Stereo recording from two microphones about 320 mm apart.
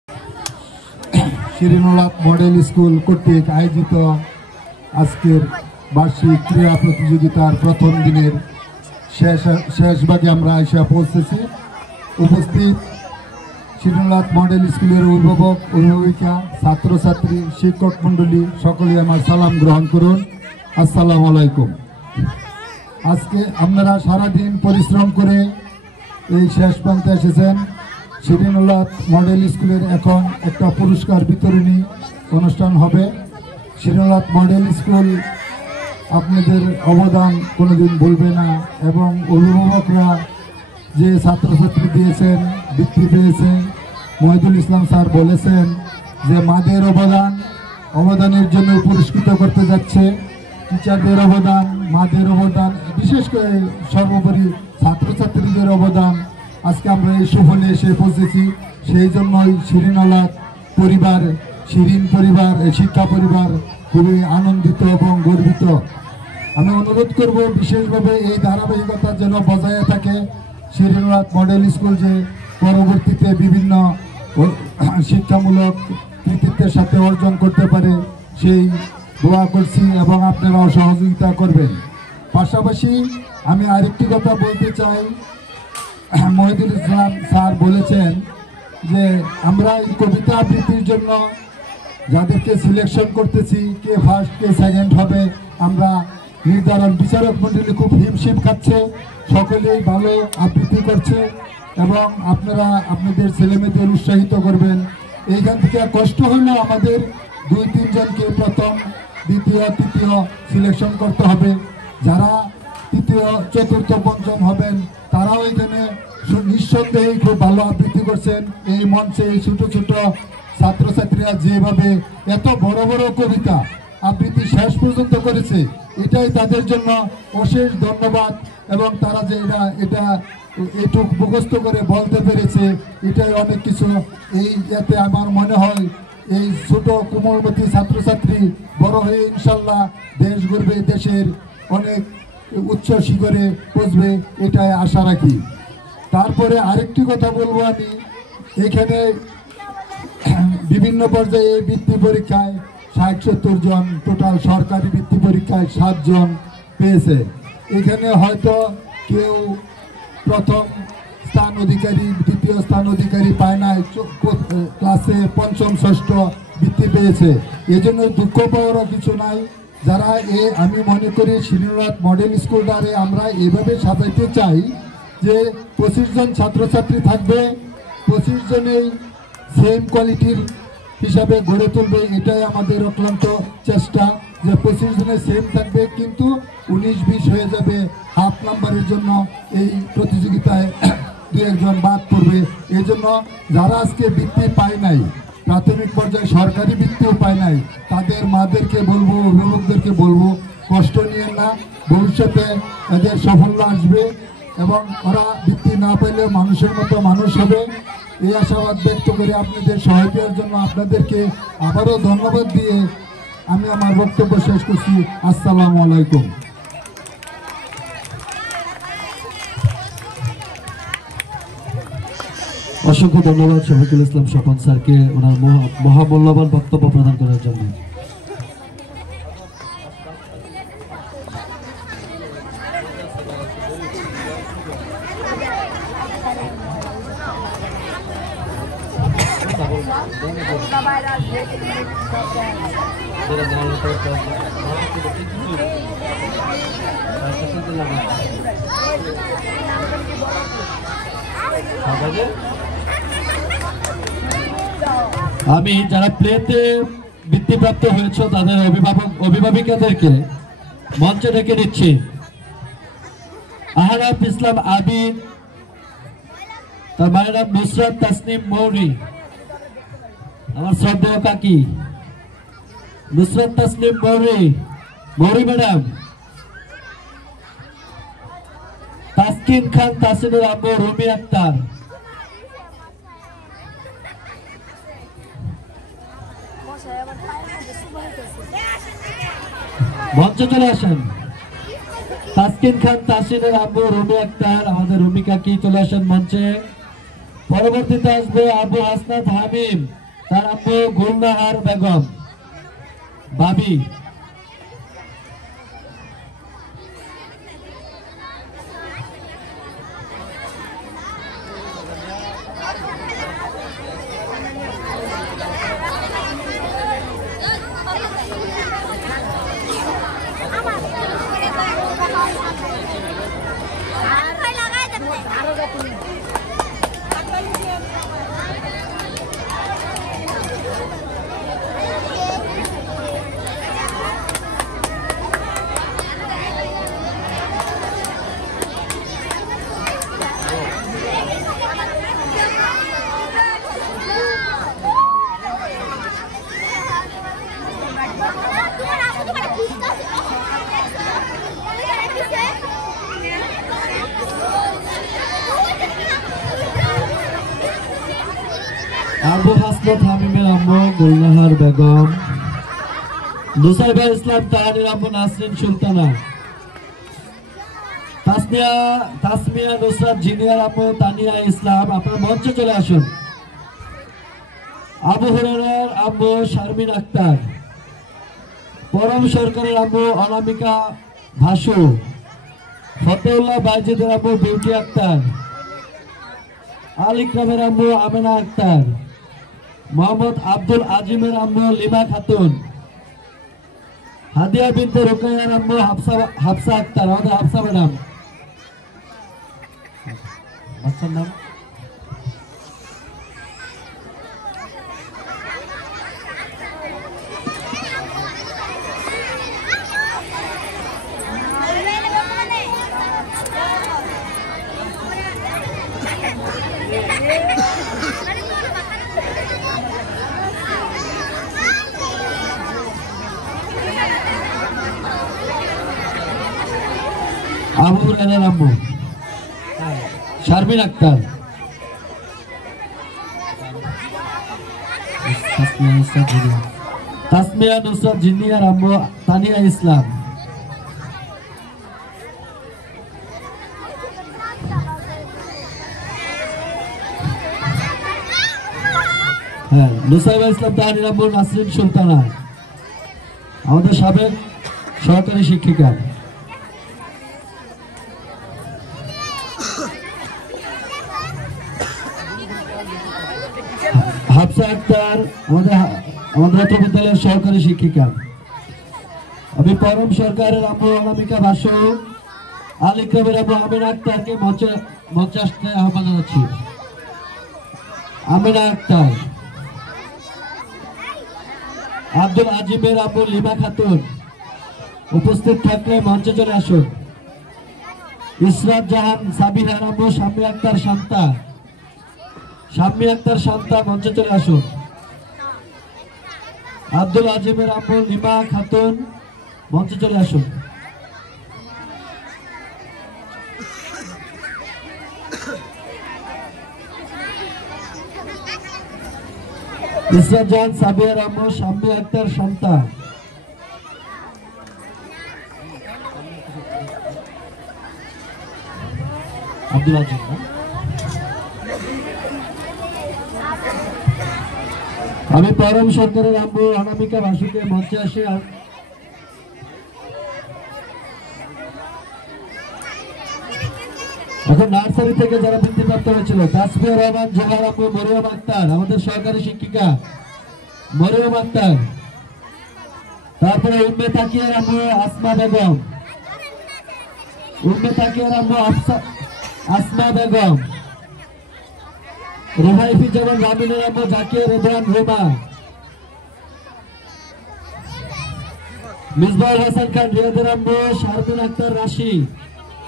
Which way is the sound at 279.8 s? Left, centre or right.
Left.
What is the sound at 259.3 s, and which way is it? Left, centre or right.
Speech, left.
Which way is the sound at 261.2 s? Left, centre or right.
Left.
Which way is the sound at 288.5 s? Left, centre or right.
Right.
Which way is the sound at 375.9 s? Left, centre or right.
Left.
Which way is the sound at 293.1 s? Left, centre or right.
Centre.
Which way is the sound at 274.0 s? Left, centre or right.
Left.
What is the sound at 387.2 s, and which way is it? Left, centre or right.
A man's voice, left.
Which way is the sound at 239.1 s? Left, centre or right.
Centre.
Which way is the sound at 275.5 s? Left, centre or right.
Left.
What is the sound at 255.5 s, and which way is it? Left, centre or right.
Speech, left.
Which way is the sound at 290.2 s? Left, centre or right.
Left.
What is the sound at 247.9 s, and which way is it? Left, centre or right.
Speech, left.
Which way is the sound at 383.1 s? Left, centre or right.
Left.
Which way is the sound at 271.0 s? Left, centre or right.
Left.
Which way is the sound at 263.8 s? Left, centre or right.
Left.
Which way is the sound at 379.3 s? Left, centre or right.
Left.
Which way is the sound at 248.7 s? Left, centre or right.
Centre.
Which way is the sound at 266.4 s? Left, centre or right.
Left.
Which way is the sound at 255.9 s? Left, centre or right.
Left.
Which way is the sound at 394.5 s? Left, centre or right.
Left.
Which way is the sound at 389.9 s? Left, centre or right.
Left.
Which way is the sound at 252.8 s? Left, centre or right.
Left.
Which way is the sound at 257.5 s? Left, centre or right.
Left.